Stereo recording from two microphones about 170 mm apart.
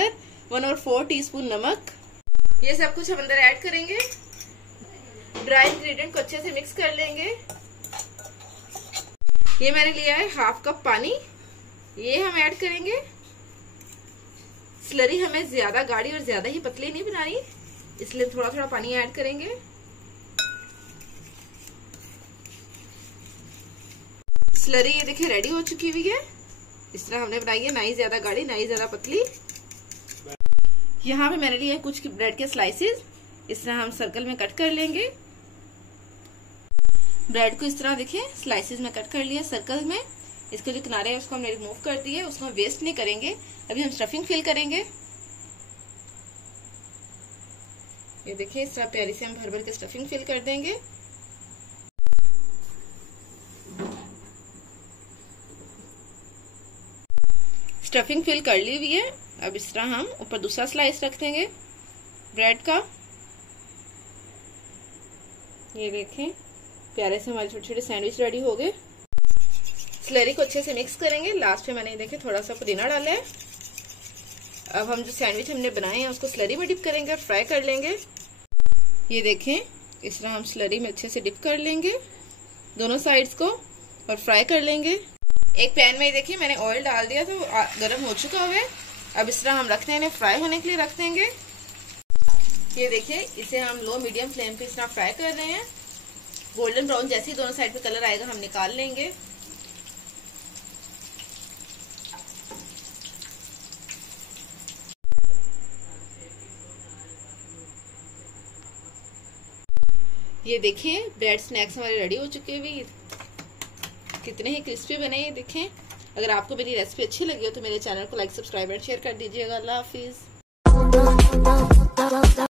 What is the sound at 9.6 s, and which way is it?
A woman's voice, 55° right (ahead or behind).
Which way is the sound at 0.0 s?
45° right (ahead or behind).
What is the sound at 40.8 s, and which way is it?
A woman's voice, 45° right (ahead or behind).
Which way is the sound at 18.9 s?
50° right (ahead or behind).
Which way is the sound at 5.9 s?
50° right (ahead or behind).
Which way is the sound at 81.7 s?
50° right (ahead or behind).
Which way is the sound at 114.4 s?
45° right (ahead or behind).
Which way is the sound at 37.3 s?
45° right (ahead or behind).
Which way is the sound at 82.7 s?
50° right (ahead or behind).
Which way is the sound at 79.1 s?
50° right (ahead or behind).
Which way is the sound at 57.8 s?
45° right (ahead or behind).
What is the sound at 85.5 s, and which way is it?
A woman's voice, 55° right (ahead or behind).